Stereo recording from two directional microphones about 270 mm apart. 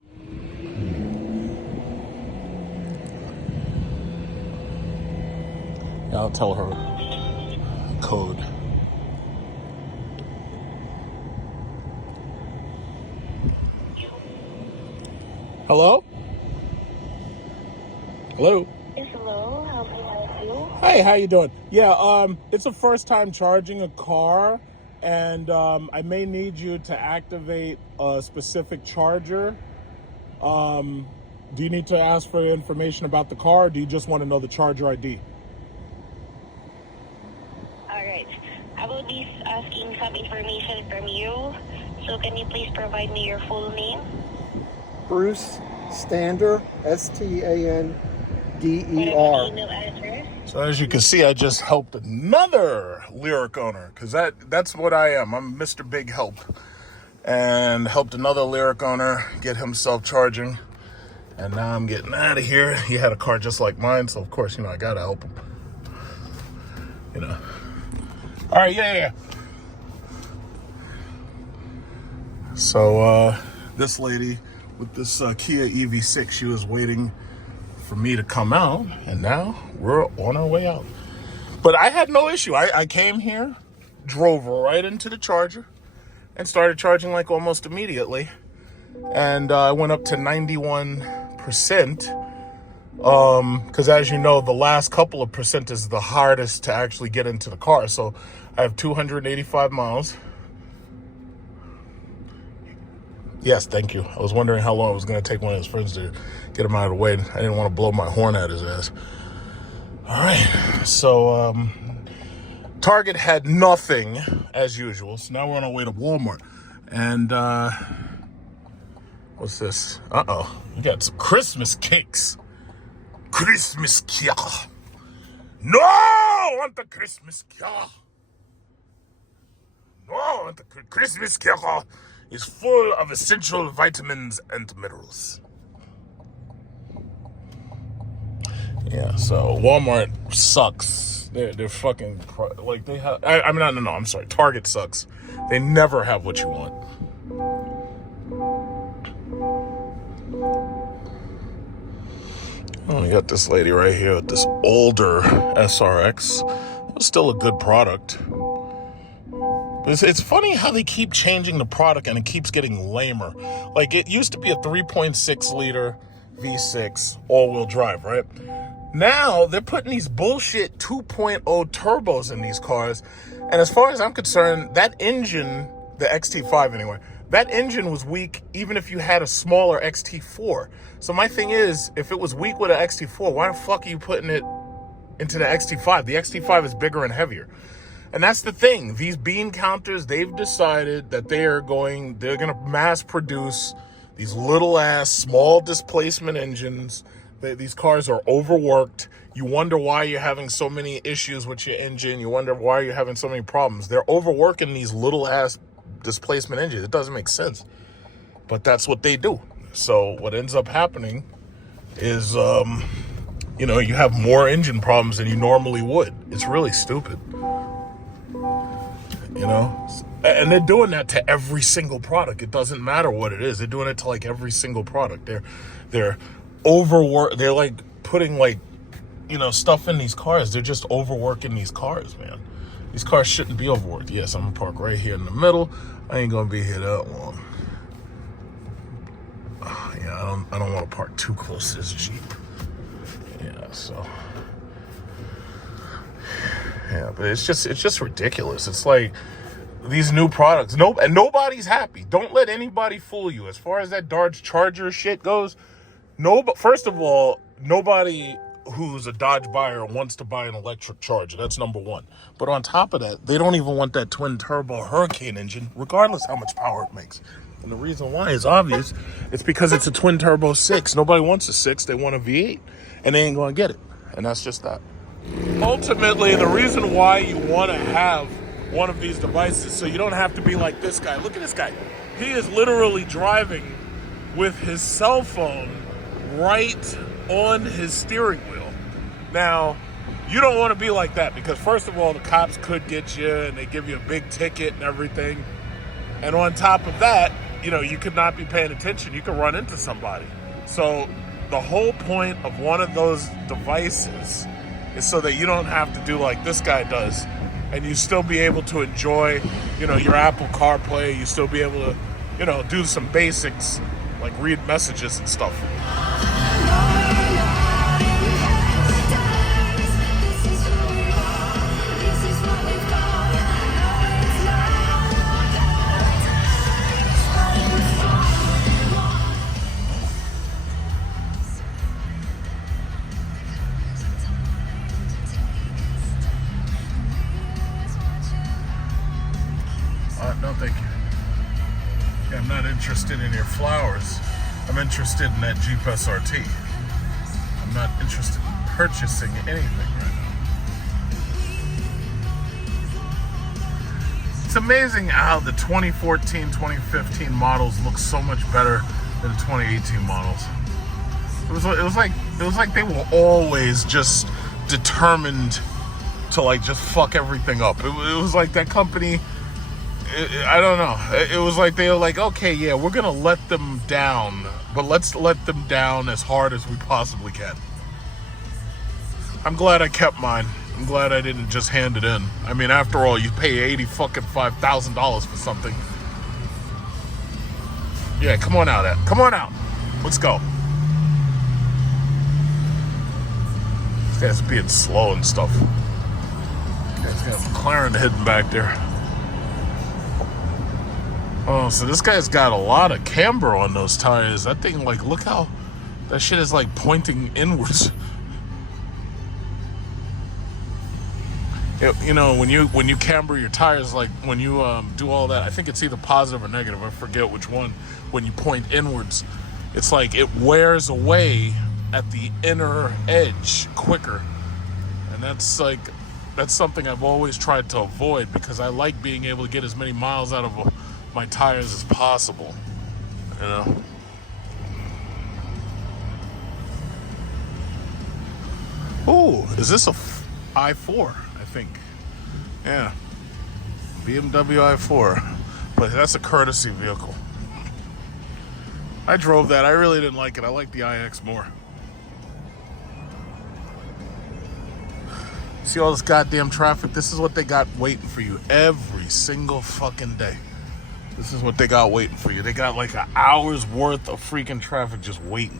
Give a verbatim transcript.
Yeah, I'll tell her code. Hello? Hello? Yes, hello. How may I help you? Hey, how you doing? Yeah, um, it's the first time charging a car, and um, I may need you to activate a specific charger. Um, do you need to ask for information about the car, or do you just want to know the charger I D? Alright. I will be asking some information from you. So can you please provide me your full name? Bruce Stander, S T A N D E R. Email address? So as you can see, I just helped another Lyriq owner, because that, that's what I am. I'm Mister Big Help. And helped another Lyriq owner get himself charging. And now I'm getting out of here. He had a car just like mine, so of course, you know, I gotta help him. You know. All right, yeah, yeah. So uh, this lady with this uh, Kia E V six, she was waiting for me to come out, and now we're on our way out. But I had no issue. I, I came here, drove right into the charger, and started charging like almost immediately. And uh, I went up to ninety-one percent. Um, because as you know, the last couple of percent is the hardest to actually get into the car. So I have two hundred eighty-five miles. Yes, thank you. I was wondering how long it was going to take one of his friends to get him out of the way. I didn't want to blow my horn at his ass. All right. So um, Target had nothing as usual. So now we're on our way to Walmart. And uh, what's this? Uh-oh. We got some Christmas cakes. Christmas Kia. No, I want the Christmas Kia. No, I want the Christmas Kia. Is full of essential vitamins and minerals. Yeah, so Walmart sucks. They're, they're fucking, like they have, I, I mean, no, no, no, I'm sorry. Target sucks. They never have what you want. Oh, we got this lady right here with this older S R X. It's still a good product. It's, it's funny how they keep changing the product and it keeps getting lamer. Like, it used to be a three point six liter V six all-wheel drive, right? Now they're putting these bullshit two point oh turbos in these cars. And as far as I'm concerned, that engine, the X T five anyway, that engine was weak even if you had a smaller X T four. So my thing is, if it was weak with an X T four, why the fuck are you putting it into the X T five? The X T five is bigger and heavier. And that's the thing. These bean counters, they've decided that they are going, they're going to mass produce these little ass small displacement engines. They, these cars are overworked. You wonder why you're having so many issues with your engine. You wonder why you're having so many problems. They're overworking these little ass displacement engines. It doesn't make sense. But that's what they do. So what ends up happening is, um, you know, you have more engine problems than you normally would. It's really stupid. You know, and they're doing that to every single product. It doesn't matter what it is. They're doing it to like every single product. They're, they're overwork. They're like putting like, you know, stuff in these cars. They're just overworking these cars, man. These cars shouldn't be overworked. Yes, I'm gonna park right here in the middle. I ain't gonna be here that long. Uh, yeah, I don't, I don't want to park too close to this Jeep. Yeah, so. Yeah, but it's just, it's just ridiculous. It's like these new products, no, and nobody's happy. Don't let anybody fool you. As far as that Dodge Charger shit goes, no, but first of all, nobody who's a Dodge buyer wants to buy an electric Charger. That's number one. But on top of that, they don't even want that twin turbo Hurricane engine, regardless how much power it makes. And the reason why is obvious. It's because it's a twin turbo six. Nobody wants a six. They want a V eight, and they ain't going to get it. And that's just that. Ultimately, the reason why you want to have one of these devices, so you don't have to be like this guy. Look at this guy. He is literally driving with his cell phone right on his steering wheel. Now, you don't want to be like that because, first of all, the cops could get you and they give you a big ticket and everything. And on top of that, you know, you could not be paying attention. You could run into somebody. So the whole point of one of those devices is so that you don't have to do like this guy does, and you still be able to enjoy, you know, your Apple CarPlay. You still be able to, you know, do some basics like read messages and stuff. No, thank you. Yeah, I'm not interested in your flowers. I'm interested in that Jeep S R T. I'm not interested in purchasing anything right now. It's amazing how the twenty fourteen, twenty fifteen models look so much better than the twenty eighteen models. It was, it was like it was like they were always just determined to like just fuck everything up. It, it was like that company. I don't know. It was like they were like, okay, yeah, we're gonna let them down, but let's let them down as hard as we possibly can. I'm glad I kept mine. I'm glad I didn't just hand it in. I mean, after all, you pay eighty fucking five thousand dollars for something. Yeah, come on out, Ed. Come on out. Let's go. This guy's being slow and stuff. This guy's got a McLaren hidden back there. Oh, so this guy's got a lot of camber on those tires. That thing, like, look how that shit is, like, pointing inwards. It, you know, when you when you camber your tires, like, when you um, do all that, I think it's either positive or negative. I forget which one. When you point inwards, it's like it wears away at the inner edge quicker. And that's, like, that's something I've always tried to avoid because I like being able to get as many miles out of a my tires as possible, you know. Oh, is this a i four? I think, yeah, B M W i four, but that's a courtesy vehicle. I drove that. I really didn't like it. I like the i X more. See all this goddamn traffic? This is what they got waiting for you every single fucking day. This is what they got waiting for you. They got like an hour's worth of freaking traffic just waiting.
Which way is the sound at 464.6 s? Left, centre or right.
Centre.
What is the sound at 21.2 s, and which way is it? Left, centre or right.
A man's voice, right.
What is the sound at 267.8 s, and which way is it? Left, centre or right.
Speech, centre.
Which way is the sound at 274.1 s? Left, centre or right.
Centre.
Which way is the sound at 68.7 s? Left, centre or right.
Centre.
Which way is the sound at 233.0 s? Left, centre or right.
Left.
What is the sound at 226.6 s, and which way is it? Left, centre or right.
Speech, centre.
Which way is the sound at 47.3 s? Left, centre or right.
Right.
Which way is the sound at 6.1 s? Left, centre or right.
Centre.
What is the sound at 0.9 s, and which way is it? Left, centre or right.
Vehicle, centre.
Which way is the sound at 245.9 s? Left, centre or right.
Centre.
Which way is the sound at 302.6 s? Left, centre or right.
Centre.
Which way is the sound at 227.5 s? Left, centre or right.
Centre.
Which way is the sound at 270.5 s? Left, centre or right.
Centre.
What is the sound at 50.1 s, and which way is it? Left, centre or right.
Vehicle, centre.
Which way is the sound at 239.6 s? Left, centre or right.
Centre.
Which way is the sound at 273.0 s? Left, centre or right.
Left.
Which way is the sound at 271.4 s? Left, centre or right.
Left.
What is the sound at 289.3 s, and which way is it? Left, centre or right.
A man's voice, centre.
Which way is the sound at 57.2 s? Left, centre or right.
Centre.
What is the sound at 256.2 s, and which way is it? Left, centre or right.
A man's voice, centre.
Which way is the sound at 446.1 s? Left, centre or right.
Left.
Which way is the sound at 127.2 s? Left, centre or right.
Centre.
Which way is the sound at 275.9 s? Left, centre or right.
Centre.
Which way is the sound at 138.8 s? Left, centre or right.
Centre.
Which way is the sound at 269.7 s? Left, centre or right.
Centre.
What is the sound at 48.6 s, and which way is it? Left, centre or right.
Speech, centre.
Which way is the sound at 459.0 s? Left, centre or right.
Centre.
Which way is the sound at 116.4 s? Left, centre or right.
Centre.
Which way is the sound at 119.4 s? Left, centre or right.
Centre.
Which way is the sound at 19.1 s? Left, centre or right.
Right.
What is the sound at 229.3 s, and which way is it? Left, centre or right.
Speech, left.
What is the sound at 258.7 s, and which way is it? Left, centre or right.
Speech, centre.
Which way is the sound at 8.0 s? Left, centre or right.
Right.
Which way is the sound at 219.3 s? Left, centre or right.
Centre.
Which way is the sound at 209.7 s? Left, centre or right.
Centre.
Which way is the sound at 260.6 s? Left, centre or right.
Left.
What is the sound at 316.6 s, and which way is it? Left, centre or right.
Music, centre.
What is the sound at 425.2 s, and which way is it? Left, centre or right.
Speech, left.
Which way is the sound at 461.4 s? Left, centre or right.
Left.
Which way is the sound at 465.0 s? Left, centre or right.
Centre.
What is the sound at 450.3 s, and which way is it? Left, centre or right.
Speech, left.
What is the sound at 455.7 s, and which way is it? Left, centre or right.
Speech, centre.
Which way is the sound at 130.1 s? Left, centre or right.
Centre.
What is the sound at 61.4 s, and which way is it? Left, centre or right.
Speech, centre.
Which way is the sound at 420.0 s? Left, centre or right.
Left.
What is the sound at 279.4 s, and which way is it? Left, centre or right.
A man's voice, centre.